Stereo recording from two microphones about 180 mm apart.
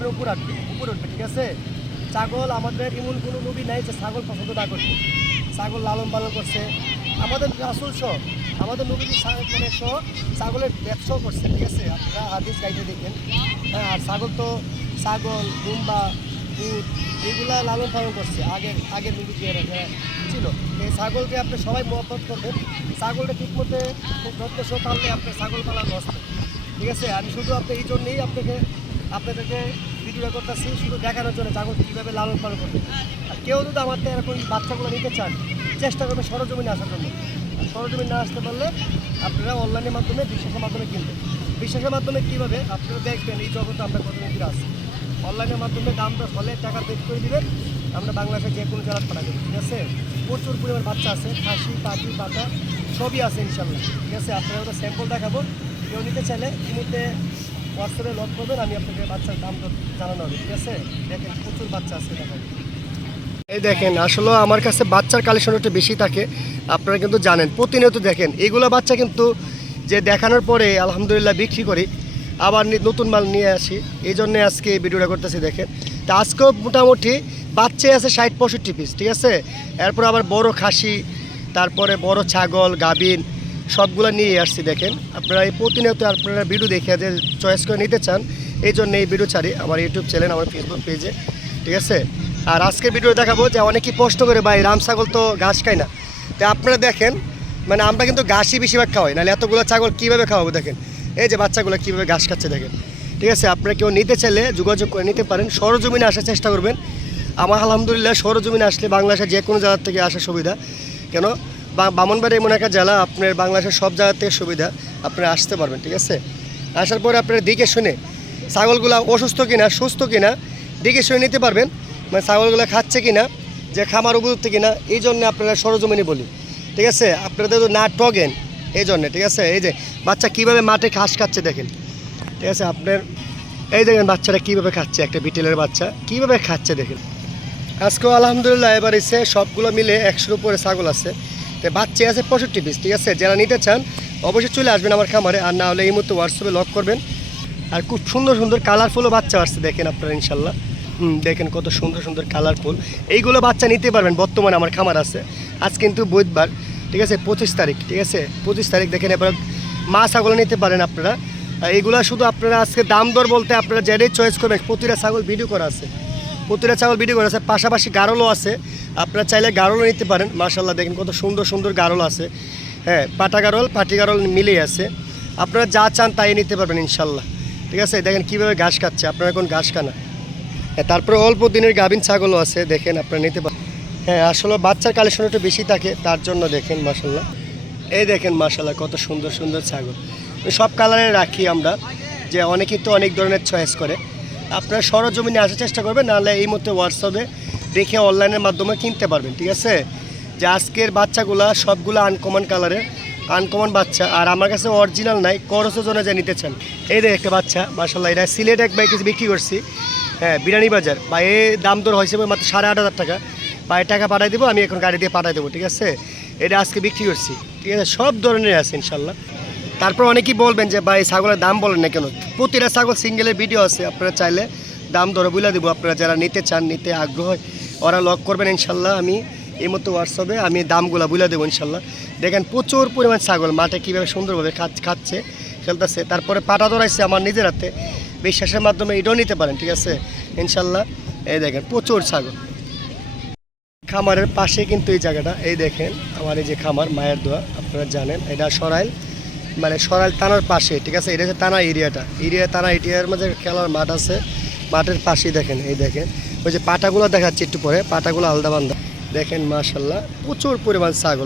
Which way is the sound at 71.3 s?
Centre (ahead or behind).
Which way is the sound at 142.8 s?
Centre (ahead or behind).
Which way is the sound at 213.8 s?
Centre (ahead or behind).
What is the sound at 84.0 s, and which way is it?
Speech, centre (ahead or behind).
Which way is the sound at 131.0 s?
35° left (ahead or behind).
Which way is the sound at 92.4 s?
Centre (ahead or behind).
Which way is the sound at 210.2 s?
Centre (ahead or behind).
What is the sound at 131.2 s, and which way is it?
A man's voice, 10° left (ahead or behind).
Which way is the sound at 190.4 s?
Centre (ahead or behind).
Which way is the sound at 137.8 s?
5° left (ahead or behind).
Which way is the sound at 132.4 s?
15° right (ahead or behind).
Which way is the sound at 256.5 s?
Centre (ahead or behind).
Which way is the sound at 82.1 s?
5° right (ahead or behind).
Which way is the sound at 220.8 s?
5° right (ahead or behind).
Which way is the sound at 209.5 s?
60° right (ahead or behind).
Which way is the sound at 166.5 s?
10° right (ahead or behind).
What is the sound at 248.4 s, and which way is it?
Speech, 10° right (ahead or behind).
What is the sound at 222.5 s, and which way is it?
Speech, 5° right (ahead or behind).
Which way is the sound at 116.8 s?
5° right (ahead or behind).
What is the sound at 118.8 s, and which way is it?
Speech, 10° right (ahead or behind).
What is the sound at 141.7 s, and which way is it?
Speech, 5° right (ahead or behind).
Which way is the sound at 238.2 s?
5° right (ahead or behind).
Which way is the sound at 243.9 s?
5° right (ahead or behind).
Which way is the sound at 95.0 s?
15° right (ahead or behind).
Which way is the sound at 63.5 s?
Centre (ahead or behind).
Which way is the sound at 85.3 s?
10° right (ahead or behind).